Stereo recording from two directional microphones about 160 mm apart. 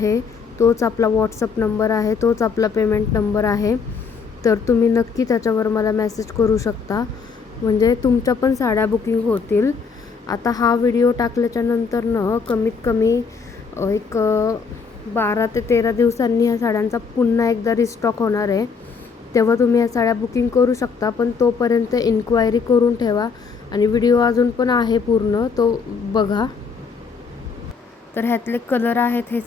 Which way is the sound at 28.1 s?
15° left (ahead or behind).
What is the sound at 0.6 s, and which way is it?
Speech, 20° left (ahead or behind).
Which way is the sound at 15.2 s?
15° left (ahead or behind).